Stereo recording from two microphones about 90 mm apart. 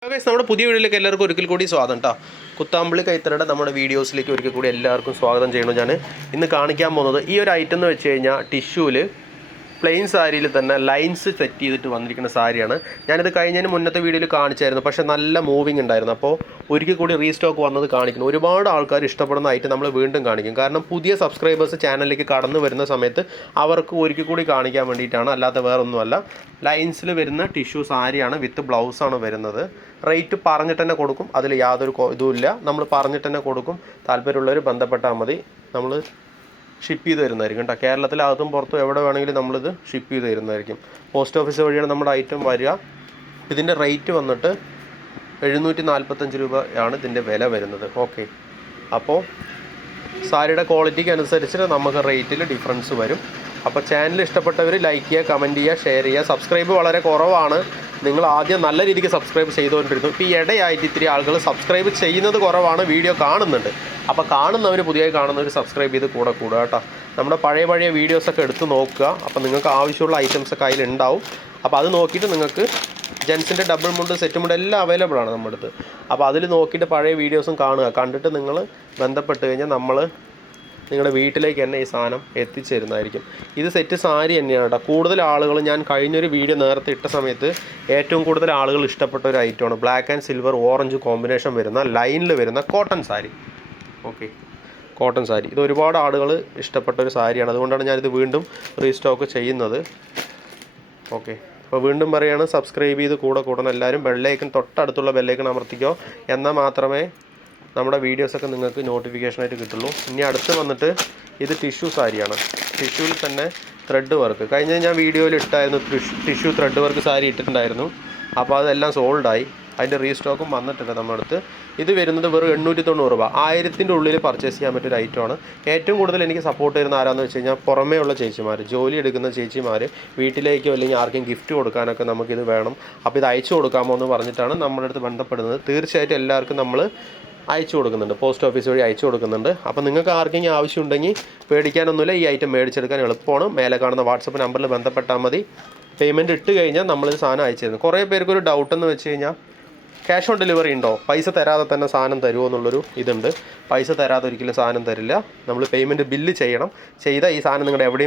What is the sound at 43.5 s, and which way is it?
Speech, 55° right (ahead or behind).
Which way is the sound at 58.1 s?
45° right (ahead or behind).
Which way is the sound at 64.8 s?
40° right (ahead or behind).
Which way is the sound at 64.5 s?
55° right (ahead or behind).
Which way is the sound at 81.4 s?
30° right (ahead or behind).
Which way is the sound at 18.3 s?
50° right (ahead or behind).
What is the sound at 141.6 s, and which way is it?
Speech, 45° right (ahead or behind).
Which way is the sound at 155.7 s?
45° right (ahead or behind).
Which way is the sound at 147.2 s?
55° right (ahead or behind).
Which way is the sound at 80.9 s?
60° right (ahead or behind).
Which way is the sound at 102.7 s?
30° right (ahead or behind).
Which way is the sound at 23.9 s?
35° right (ahead or behind).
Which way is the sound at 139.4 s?
40° right (ahead or behind).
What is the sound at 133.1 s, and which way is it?
Speech, 45° right (ahead or behind).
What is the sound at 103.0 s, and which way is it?
Speech, 45° right (ahead or behind).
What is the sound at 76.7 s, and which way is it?
Speech, 55° right (ahead or behind).